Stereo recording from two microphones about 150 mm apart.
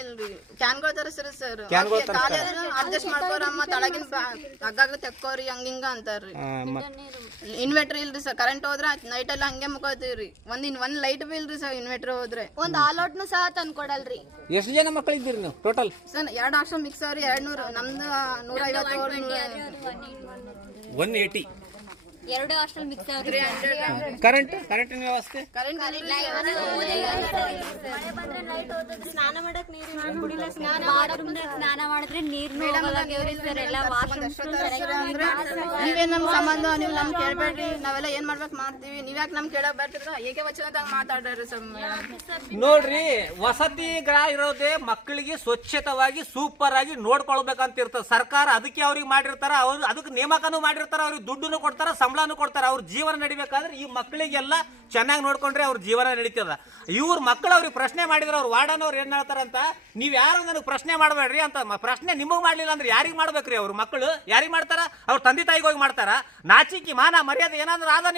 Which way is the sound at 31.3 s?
40° left (ahead or behind).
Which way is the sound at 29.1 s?
45° left (ahead or behind).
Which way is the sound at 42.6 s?
35° left (ahead or behind).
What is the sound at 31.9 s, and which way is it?
Speech, 25° left (ahead or behind).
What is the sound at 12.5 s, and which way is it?
A woman's voice, 20° right (ahead or behind).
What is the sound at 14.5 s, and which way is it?
Speech, 30° right (ahead or behind).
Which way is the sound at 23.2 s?
55° right (ahead or behind).